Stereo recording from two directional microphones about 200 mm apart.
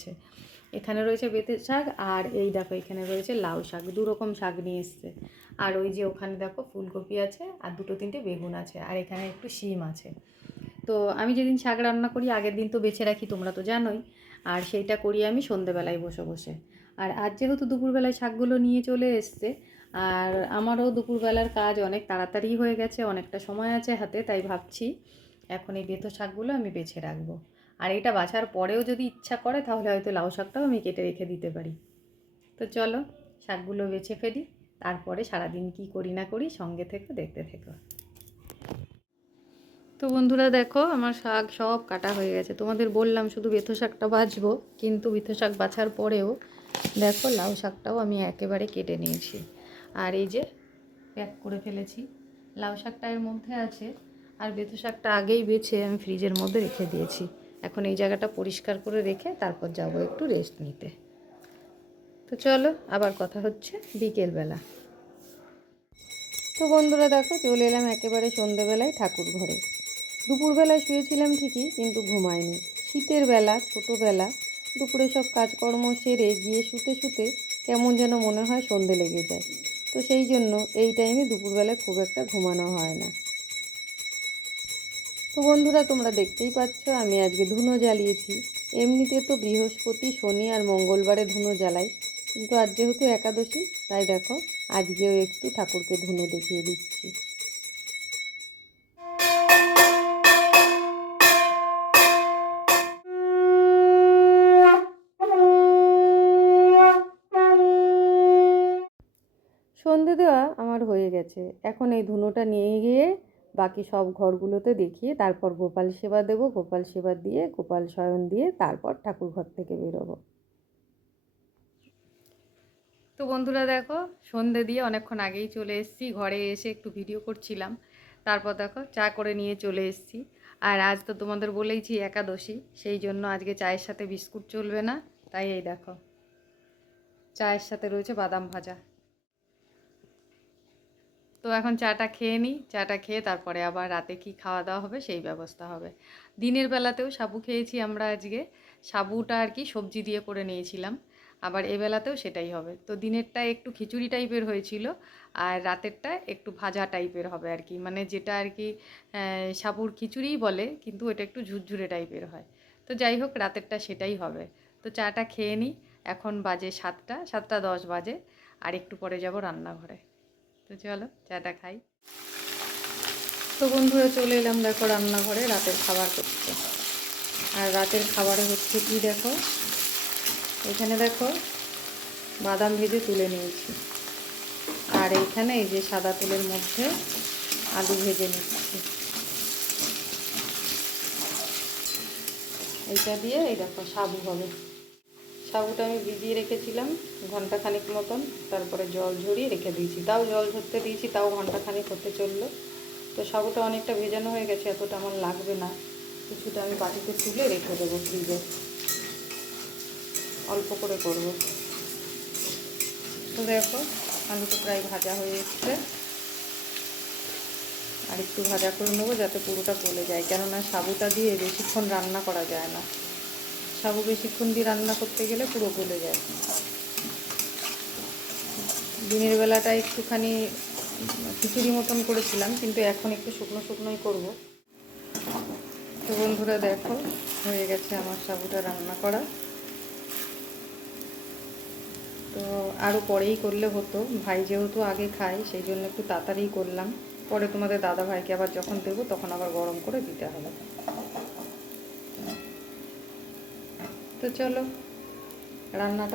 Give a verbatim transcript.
এখানে রয়েছে বেতের শাক, আর এই দেখো এখানে রয়েছে লাউ শাক, দু রকম শাক নিয়ে এসছে। আর ওই যে ওখানে দেখো ফুলকপি আছে, আর দুটো তিনটে বেগুন আছে, আর এখানে একটু শিম আছে। তো আমি যেদিন শাক রান্না করি আগের দিন তো বেছে রাখি, তোমরা তো জানোই, আর সেইটা করি আমি সন্ধ্যেবেলায় বসে বসে। আর আজ যেহেতু দুপুরবেলায় শাকগুলো নিয়ে চলে এসছে, আর আমারও দুপুরবেলার কাজ অনেক তাড়াতাড়ি হয়ে গেছে, অনেকটা সময় আছে হাতে, তাই ভাবছি এখন এই বেতো শাকগুলো আমি বেছে রাখবো। আর এটা বাছার পরেও যদি ইচ্ছা করে তাহলে হয়তো লাউ শাকটাও আমি কেটে রেখে দিতে পারি। তো চলো শাকগুলো বেছে ফেলি, তারপরে সারাদিন কি করি না করি সঙ্গে থেকে দেখতে থেকো। তো বন্ধুরা দেখো আমার শাক সব কাটা হয়ে গেছে। তোমাদের বললাম শুধু বেথো শাকটা বাছবো, কিন্তু বেথো শাক বাছার পরেও দেখো লাউ শাকটাও আমি একেবারে কেটে নিয়েছি। আর এই যে প্যাক করে ফেলেছি, লাউ শাকটা এর মধ্যে আছে, আর বেথো শাকটা আগেই বেছে আমি ফ্রিজের মধ্যে রেখে দিয়েছি। এখন এই জায়গাটা পরিষ্কার করে রেখে তারপর যাব একটু রেস্ট নিতে। তো চলো আবার কথা হচ্ছে বিকেলবেলা। তো বন্ধুরা দেখো চলে এলাম একেবারে সন্ধ্যেবেলায় ঠাকুর ঘরে। দুপুরবেলায় শুয়েছিলাম ঠিকই, কিন্তু ঘুমাইনি। শীতের বেলা, ছোটোবেলা, দুপুরে সব কাজকর্ম সেরে গিয়ে শুতে শুতে কেমন যেন মনে হয় সন্ধে লেগে যায়। তো সেই জন্য এই টাইমে দুপুরবেলায় খুব একটা ঘুমানো হয় না। তো বন্ধুরা তোমরা দেখতেই পাচ্ছ আমি আজকে ধুনো জ্বালিয়েছি। এমনিতে তো বৃহস্পতি, শনি আর মঙ্গলবারে ধুনো জ্বালাই, কিন্তু আজ যেহেতু একাদশী তাই দেখো আজকেও একটু ঠাকুরকে ধুনো দেখিয়ে দিচ্ছি। সন্ধে দেওয়া আমার হয়ে গেছে, এখন এই ধুনোটা নিয়ে গিয়ে বাকি সব ঘরগুলোতে দেখিয়ে তারপর গোপাল সেবা দেব। গোপাল সেবা দিয়ে গোপাল শয়ন দিয়ে তারপর ঠাকুর ঘর থেকে বেরোবো। তো বন্ধুরা দেখো সন্ধে দিয়ে অনেকক্ষণ আগেই চলে এসেছি, ঘরে এসে একটু ভিডিও করছিলাম, তারপর দেখো চা করে নিয়ে চলে এসেছি। আর আজ তো তোমাদের বলেইছি একাদশী, সেই জন্য আজকে চায়ের সাথে বিস্কুট চলবে না, তাই এই দেখো চায়ের সাথে রয়েছে বাদাম ভাজা। তো এখন চাটা খেয়ে নিই, চাটা খেয়ে তারপরে আবার রাতে কি খাওয়া দাওয়া হবে সেই ব্যবস্থা হবে। দিনের বেলাতেও সাবু খেয়েছি আমরা আজকে, সাবুটা আর কি সবজি দিয়ে করে নিয়েছিলাম, আবার এ বেলাতেও সেটাই হবে। তো দিনেরটা একটু খিচুড়ি টাইপের হয়েছিল, আর রাতেরটা একটু ভাজা টাইপের হবে আর কি, মানে যেটা আর কি সাবুর খিচুড়িই বলে, কিন্তু ওটা একটু ঝুরঝুরে টাইপের হয়। তো যাই হোক রাতেরটা সেটাই হবে। তো চাটা খেয়ে নিই, এখন বাজে সাতটা সাতটা দশ বাজে, আর একটু পরে যাব রান্নাঘরে। তো চলো চাটা খাই। তো বন্ধুরা চলে এলাম দেখো রান্নাঘরে রাতের খাবার করতে। আর রাতের খাবারে হচ্ছে কি দেখো, এখানে দেখো বাদাম ভেজে তুলে নিয়েছি, আর এইখানে এই যে সাদা তেলের মধ্যে আলু ভেজে নিচ্ছি। এইটা দিয়ে এই দেখো সাবু হবে। সাবুটা আমি ভিজিয়ে রেখেছিলাম ঘন্টা খানিক মতন, তারপরে জল ঝরিয়ে রেখে দিয়েছি, তাও জল ঝরতে দিয়েছি, তাও ঘন্টা খানিক হতে চললো। তো সাবুটা অনেকটা ভেজানো হয়ে গেছে, এতটা আমার লাগবে না, কিছুটা আমি বাটিতে তুলে রেখে দেবো ফ্রিজে, অল্প করে করব। তো দেখো আলুটা প্রায় ভাজা হয়ে এসছে, আর একটু ভাজা করে নেবো যাতে পুরোটা গলে যায়, কেননা সাবুটা দিয়ে বেশিক্ষণ রান্না করা যায় না, সাবু বেশিক্ষণ দিয়ে রান্না করতে গেলে পুরো গলে যায়। দিনের বেলাটা একটুখানি খিচুড়ি মতন করেছিলাম, কিন্তু এখন একটু শুকনো শুকনোই করব। তো বন্ধুরা দেখো হয়ে গেছে আমার সাবুটা রান্না করা। তো আরও পরেই করলে হতো, ভাই যেহেতু আগে খায় সেই জন্য একটু তাড়াতাড়ি করলাম, পরে তোমাদের দাদা ভাইকে আবার যখন দেবো তখন আবার গরম করে দিতে হবে। তো চলো রান্নাটা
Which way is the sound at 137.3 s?
20° left (ahead or behind).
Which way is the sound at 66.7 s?
Centre (ahead or behind).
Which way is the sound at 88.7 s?
5° right (ahead or behind).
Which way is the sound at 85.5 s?
5° right (ahead or behind).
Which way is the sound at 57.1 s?
15° right (ahead or behind).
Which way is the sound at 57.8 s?
Centre (ahead or behind).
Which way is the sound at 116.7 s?
10° right (ahead or behind).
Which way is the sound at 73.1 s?
5° right (ahead or behind).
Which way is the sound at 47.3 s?
15° right (ahead or behind).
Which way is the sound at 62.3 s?
Centre (ahead or behind).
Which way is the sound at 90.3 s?
5° right (ahead or behind).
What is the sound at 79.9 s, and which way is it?
Speech, 5° right (ahead or behind).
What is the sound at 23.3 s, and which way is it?
A woman's voice, 15° left (ahead or behind).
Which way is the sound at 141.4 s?
Centre (ahead or behind).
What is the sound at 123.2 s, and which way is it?
A woman's voice, 10° right (ahead or behind).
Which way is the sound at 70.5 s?
5° right (ahead or behind).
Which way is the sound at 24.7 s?
Centre (ahead or behind).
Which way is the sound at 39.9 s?
10° right (ahead or behind).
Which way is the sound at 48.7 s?
Centre (ahead or behind).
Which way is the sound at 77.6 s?
5° right (ahead or behind).